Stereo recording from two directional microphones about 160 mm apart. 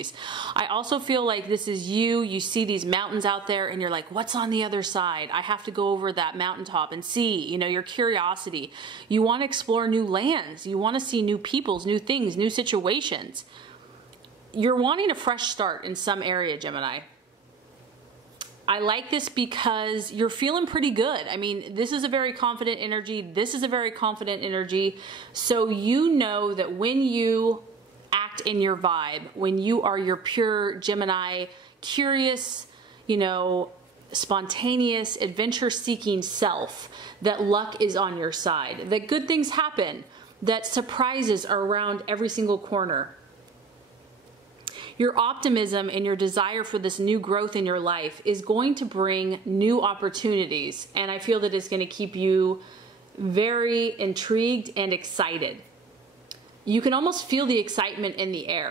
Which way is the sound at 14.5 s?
30° right (ahead or behind).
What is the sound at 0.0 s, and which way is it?
A woman's voice, 30° right (ahead or behind).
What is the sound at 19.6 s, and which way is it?
A woman's voice, 30° right (ahead or behind).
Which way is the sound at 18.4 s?
30° right (ahead or behind).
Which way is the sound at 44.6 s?
30° right (ahead or behind).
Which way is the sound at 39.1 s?
25° right (ahead or behind).